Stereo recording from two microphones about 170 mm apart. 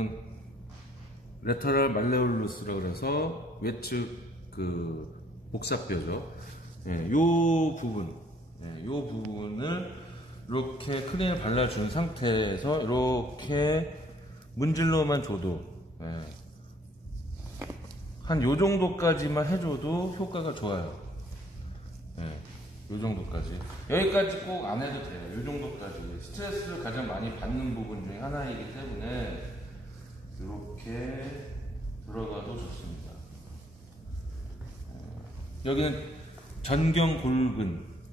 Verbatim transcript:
레터럴 말레올루스라 그래서 외측 그 복사뼈죠. 예, 요 부분, 예, 요 부분을 이렇게 크림을 발라준 상태에서 이렇게 문질러만 줘도, 예, 한 요 정도까지만 해줘도 효과가 좋아요. 예, 요 정도까지. 여기까지 꼭 안 해도 돼요. 요 정도까지. 스트레스를 가장 많이 받는 부분 중에 하나이기 때문에 이렇게 들어가도 좋습니다. 여기는 전경골근,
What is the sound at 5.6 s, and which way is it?
Speech, 70° left (ahead or behind).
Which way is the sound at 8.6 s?
30° left (ahead or behind).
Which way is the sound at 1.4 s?
65° left (ahead or behind).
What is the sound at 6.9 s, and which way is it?
Mantra, 50° left (ahead or behind).